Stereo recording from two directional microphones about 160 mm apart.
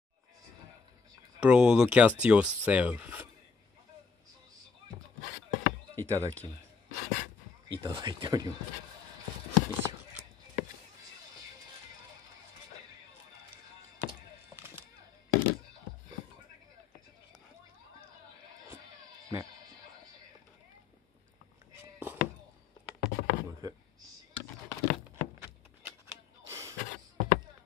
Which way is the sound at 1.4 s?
5° right (ahead or behind).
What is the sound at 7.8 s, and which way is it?
Speech, 25° right (ahead or behind).